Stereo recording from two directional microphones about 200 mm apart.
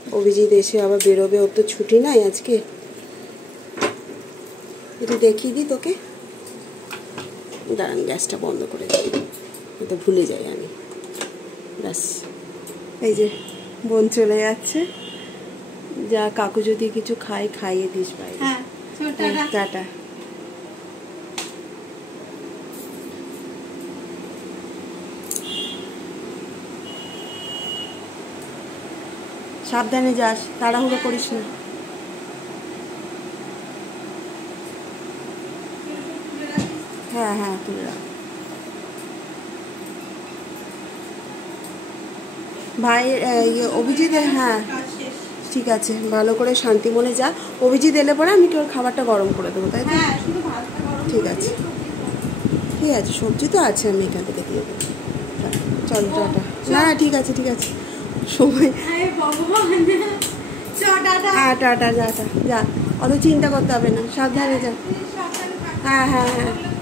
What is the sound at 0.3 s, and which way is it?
A woman's voice, 15° left (ahead or behind).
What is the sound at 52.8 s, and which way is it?
Speech, 30° left (ahead or behind).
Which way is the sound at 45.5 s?
15° left (ahead or behind).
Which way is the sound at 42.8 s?
10° left (ahead or behind).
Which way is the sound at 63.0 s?
10° left (ahead or behind).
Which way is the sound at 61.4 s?
10° left (ahead or behind).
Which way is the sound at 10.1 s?
30° left (ahead or behind).